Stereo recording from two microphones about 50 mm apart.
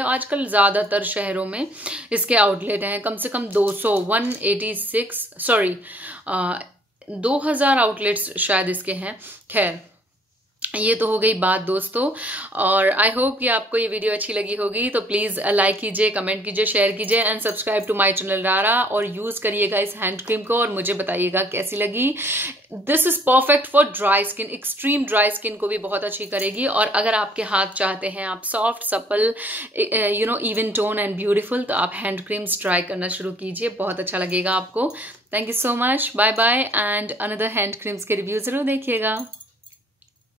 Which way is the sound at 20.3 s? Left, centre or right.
Right.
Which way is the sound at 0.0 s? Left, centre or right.
Right.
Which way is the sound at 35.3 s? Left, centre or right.
Right.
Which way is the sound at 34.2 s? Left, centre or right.
Right.